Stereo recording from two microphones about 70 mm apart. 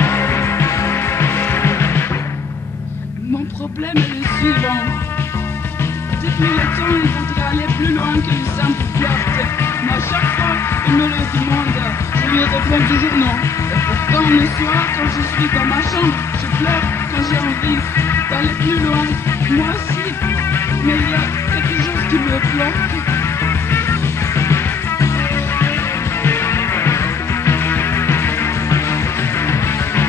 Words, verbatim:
Mon problème est le suivant. Depuis le temps, il voudrait aller plus loin que le simple flirt. Mais à chaque fois, il me le demande. Je lui réponds toujours non. Et pourtant, le soir, quand je suis dans ma chambre, je pleure quand j'ai envie d'aller plus loin. Moi aussi. Mais il y a quelque chose qui me bloque.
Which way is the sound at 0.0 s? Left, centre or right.
Left.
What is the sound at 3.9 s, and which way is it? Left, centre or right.
Music, left.